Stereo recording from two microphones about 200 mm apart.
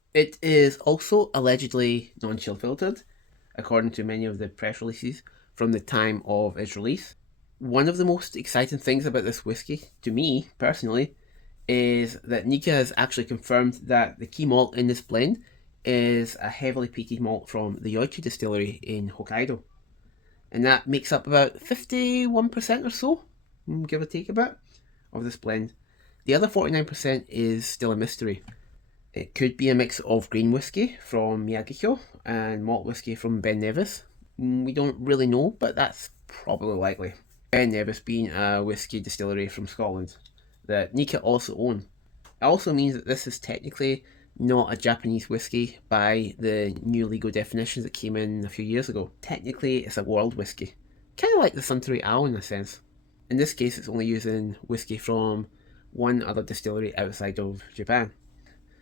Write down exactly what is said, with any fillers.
It is also allegedly non-chill filtered, according to many of the press releases from the time of its release. One of the most exciting things about this whiskey, to me personally, is that Nikka has actually confirmed that the key malt in this blend is a heavily peated malt from the Yoichi distillery in Hokkaido. And that makes up about fifty-one percent or so, give or take a bit, of this blend. The other forty-nine percent is still a mystery. It could be a mix of green whiskey from Miyagikyo and malt whiskey from Ben Nevis. We don't really know, but that's probably likely. Ben Nevis being a whiskey distillery from Scotland that Nikka also own. It also means that this is technically not a Japanese whiskey by the new legal definitions that came in a few years ago. Technically, it's a world whiskey. Kind of like the Suntory Owl in a sense. In this case, it's only using whiskey from one other distillery outside of Japan.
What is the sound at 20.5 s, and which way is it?
Speech, 50° left (ahead or behind).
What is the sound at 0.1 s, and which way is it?
Speech, 55° left (ahead or behind).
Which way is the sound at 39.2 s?
50° left (ahead or behind).